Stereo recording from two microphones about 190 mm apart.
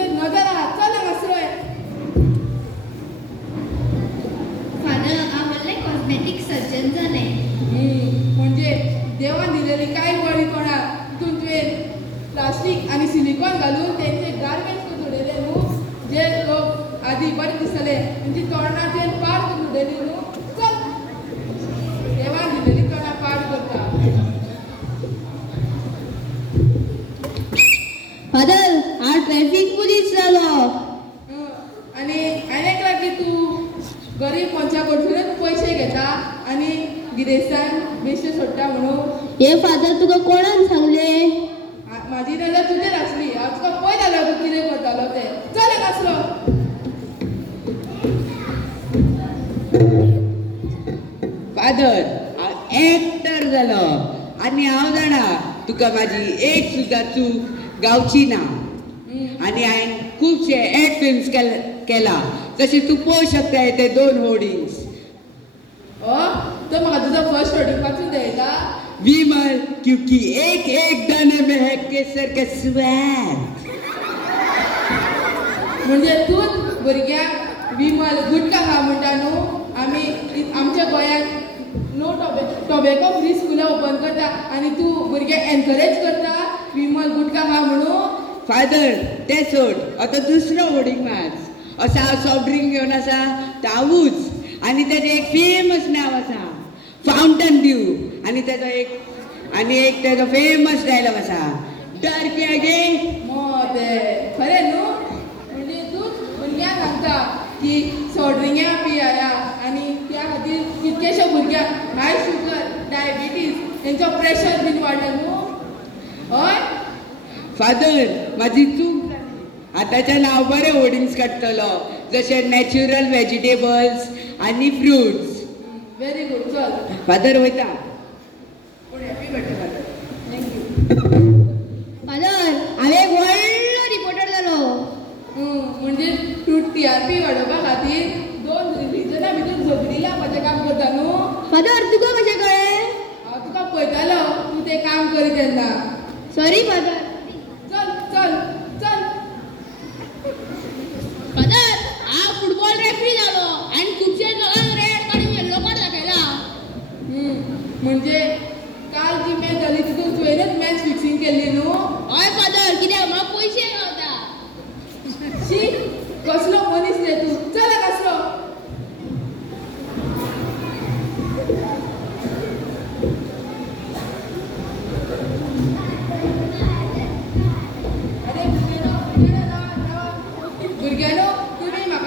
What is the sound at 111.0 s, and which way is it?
A woman's voice, 60° left (ahead or behind).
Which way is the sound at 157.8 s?
60° left (ahead or behind).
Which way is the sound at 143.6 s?
60° left (ahead or behind).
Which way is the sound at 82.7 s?
60° left (ahead or behind).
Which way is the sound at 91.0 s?
60° left (ahead or behind).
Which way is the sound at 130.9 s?
60° left (ahead or behind).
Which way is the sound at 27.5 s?
60° left (ahead or behind).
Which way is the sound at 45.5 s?
60° left (ahead or behind).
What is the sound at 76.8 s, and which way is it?
A man's voice, 60° left (ahead or behind).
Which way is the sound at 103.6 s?
60° left (ahead or behind).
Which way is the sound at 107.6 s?
60° left (ahead or behind).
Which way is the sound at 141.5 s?
60° left (ahead or behind).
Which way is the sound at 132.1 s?
60° left (ahead or behind).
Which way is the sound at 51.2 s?
60° left (ahead or behind).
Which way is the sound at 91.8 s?
60° left (ahead or behind).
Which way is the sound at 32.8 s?
60° left (ahead or behind).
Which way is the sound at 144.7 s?
60° left (ahead or behind).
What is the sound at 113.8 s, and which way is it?
A man's voice, 60° left (ahead or behind).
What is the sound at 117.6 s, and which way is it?
A man's voice, 60° left (ahead or behind).